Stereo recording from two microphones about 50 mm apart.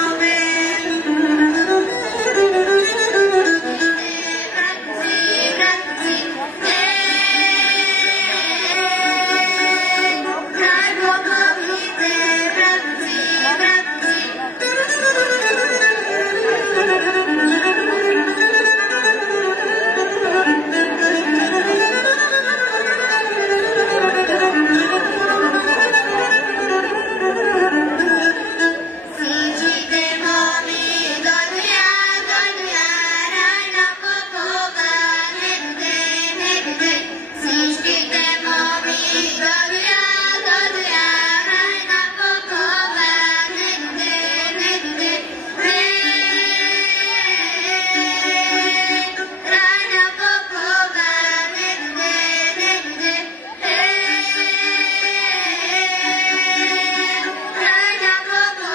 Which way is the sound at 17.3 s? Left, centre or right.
Left.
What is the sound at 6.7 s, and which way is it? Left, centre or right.
Singing, left.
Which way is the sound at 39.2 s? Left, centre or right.
Left.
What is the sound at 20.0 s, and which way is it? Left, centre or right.
Music, left.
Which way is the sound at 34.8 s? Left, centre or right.
Left.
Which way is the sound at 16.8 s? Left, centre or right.
Left.